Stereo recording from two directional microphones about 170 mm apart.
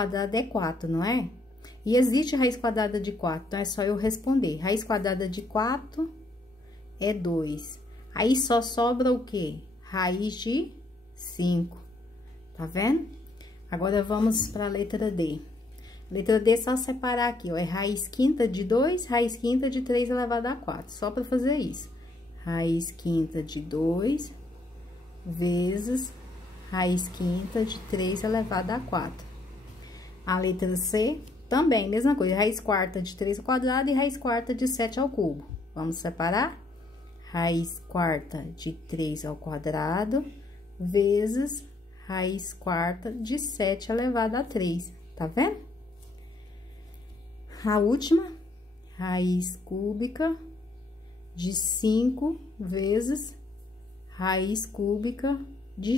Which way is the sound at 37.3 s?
25° left (ahead or behind).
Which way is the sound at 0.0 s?
25° left (ahead or behind).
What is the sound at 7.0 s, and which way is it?
A woman's voice, 25° left (ahead or behind).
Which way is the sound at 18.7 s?
25° left (ahead or behind).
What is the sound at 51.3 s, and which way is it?
A woman's voice, 25° left (ahead or behind).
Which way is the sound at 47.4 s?
20° left (ahead or behind).